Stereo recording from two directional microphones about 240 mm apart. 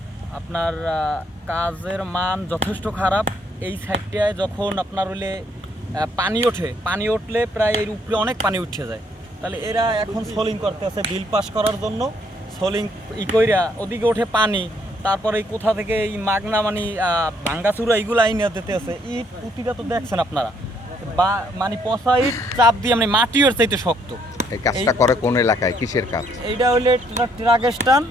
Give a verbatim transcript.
আপনার কাজের মান যথেষ্ট খারাপ। এই সাইডটায় যখন আপনার হলে পানি ওঠে, পানি উঠলে প্রায় এর উপরে অনেক পানি উঠে যায়। তাহলে এরা এখন সোলিং করতে আছে বিল পাস করার জন্য। সোলিং ই কইরা ওদিকে ওঠে পানি, তারপরে এই কোথা থেকে এই মাগনা মানে ভাঙ্গাচুরা এইগুলো আইনে দিতে আছে। ইট পুঁতিটা তো দেখছেন আপনারা, বা মানে পচা ইট চাপ দিয়ে মানে মাটির চাইতে শক্ত। এই কাজটা করে কোন এলাকায়, কিসের কাজ? এইটা হইলে ট্রাক স্ট্যান্ড।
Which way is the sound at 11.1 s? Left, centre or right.
Centre.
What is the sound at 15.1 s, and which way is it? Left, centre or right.
Speech, centre.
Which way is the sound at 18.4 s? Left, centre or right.
Right.